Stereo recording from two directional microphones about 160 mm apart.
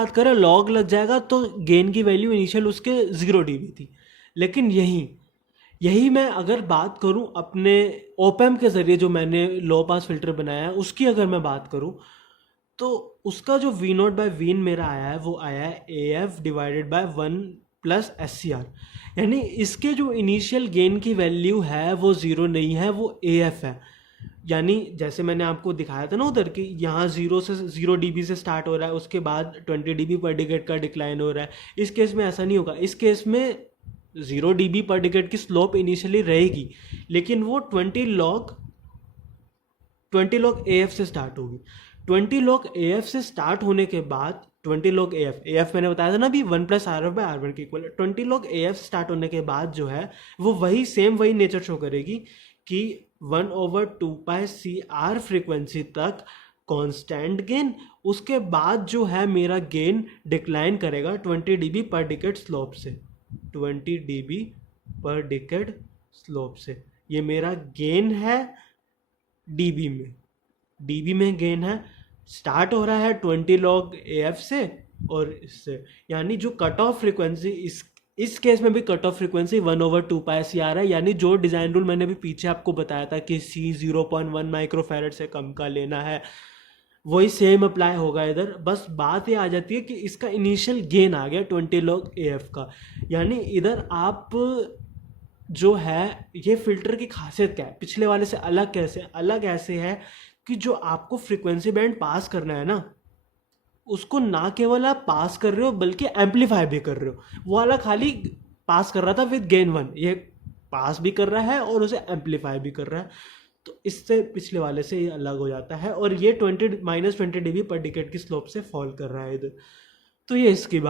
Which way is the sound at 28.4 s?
35° right (ahead or behind).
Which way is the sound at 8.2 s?
40° right (ahead or behind).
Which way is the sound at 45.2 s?
35° right (ahead or behind).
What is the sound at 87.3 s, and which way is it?
Speech, 30° right (ahead or behind).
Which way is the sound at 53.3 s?
40° right (ahead or behind).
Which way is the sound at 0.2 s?
40° right (ahead or behind).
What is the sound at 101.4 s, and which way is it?
Speech, 45° right (ahead or behind).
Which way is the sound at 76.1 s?
40° right (ahead or behind).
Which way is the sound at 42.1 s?
35° right (ahead or behind).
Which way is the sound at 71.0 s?
40° right (ahead or behind).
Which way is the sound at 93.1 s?
35° right (ahead or behind).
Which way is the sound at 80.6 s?
30° right (ahead or behind).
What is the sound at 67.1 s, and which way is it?
Speech, 40° right (ahead or behind).